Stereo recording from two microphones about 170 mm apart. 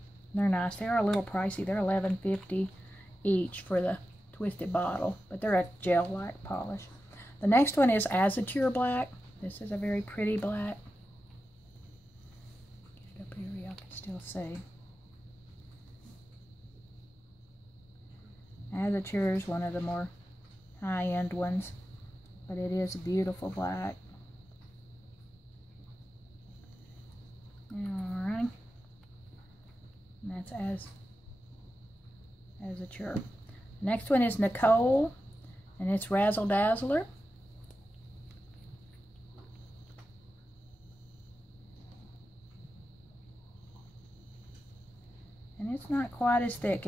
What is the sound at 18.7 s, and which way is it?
Speech, 10° left (ahead or behind).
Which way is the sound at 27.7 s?
5° left (ahead or behind).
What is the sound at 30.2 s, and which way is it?
Speech, 10° left (ahead or behind).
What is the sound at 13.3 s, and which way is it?
Speech, 5° left (ahead or behind).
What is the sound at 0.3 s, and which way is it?
Speech, 10° left (ahead or behind).